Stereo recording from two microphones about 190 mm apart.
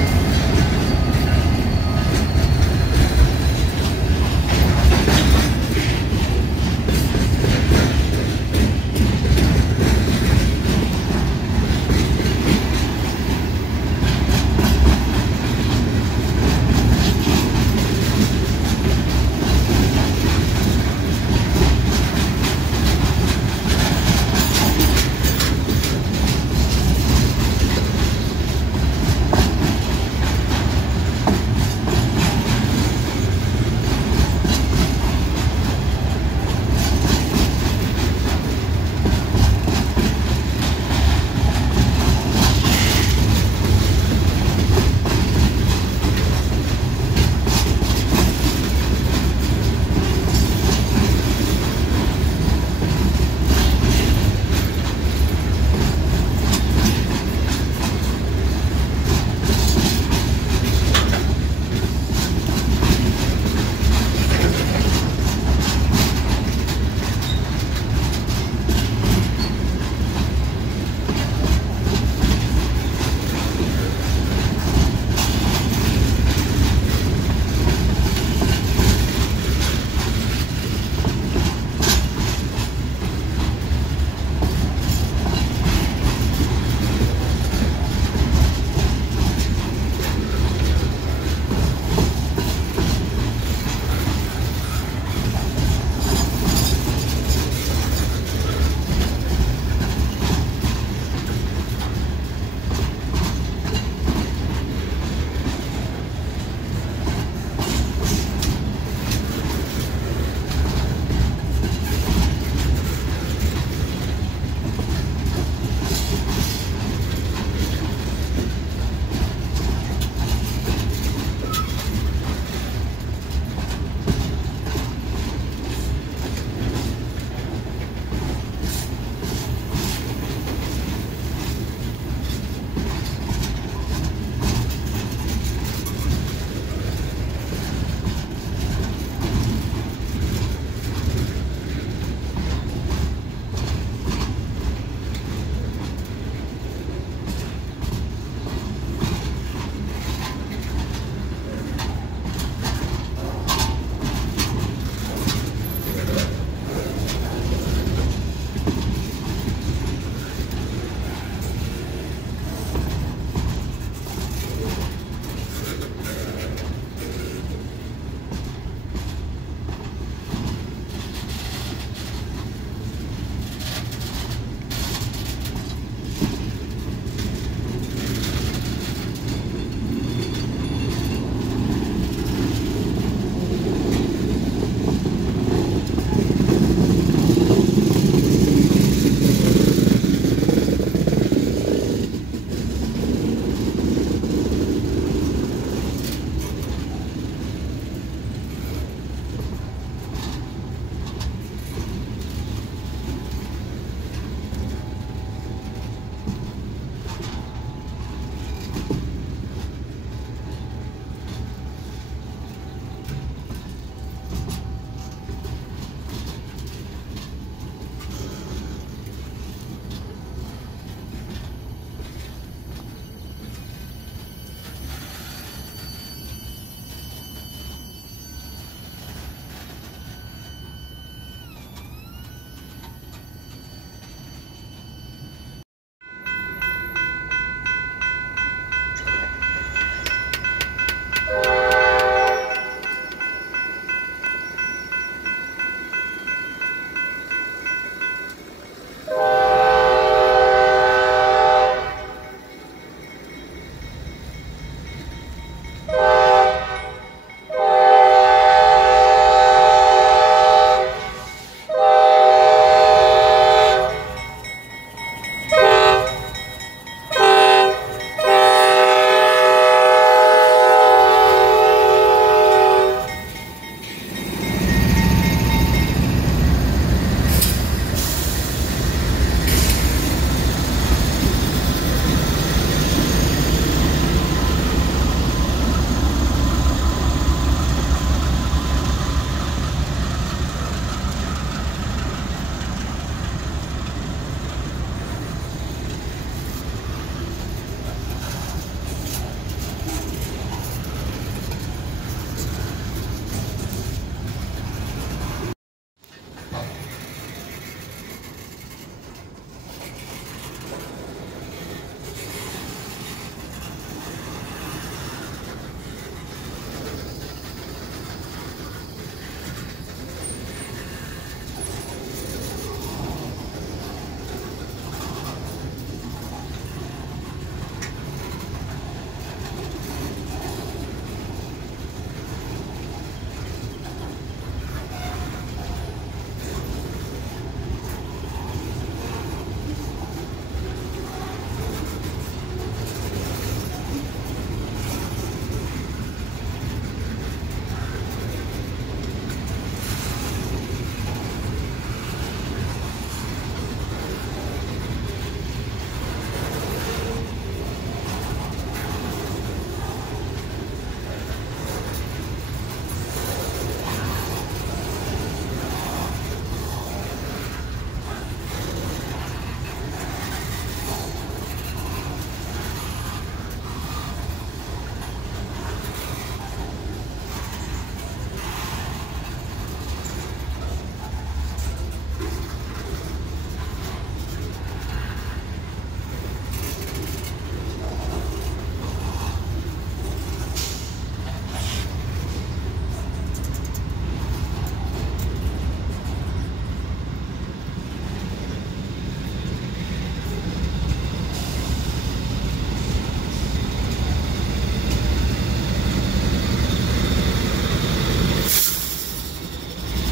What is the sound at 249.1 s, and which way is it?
Train, 15° left (ahead or behind).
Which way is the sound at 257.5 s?
5° left (ahead or behind).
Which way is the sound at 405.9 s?
65° right (ahead or behind).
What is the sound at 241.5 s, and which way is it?
Train, 10° left (ahead or behind).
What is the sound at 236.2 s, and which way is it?
Train, 15° right (ahead or behind).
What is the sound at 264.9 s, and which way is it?
Train, 10° left (ahead or behind).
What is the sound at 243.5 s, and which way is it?
Train, 15° right (ahead or behind).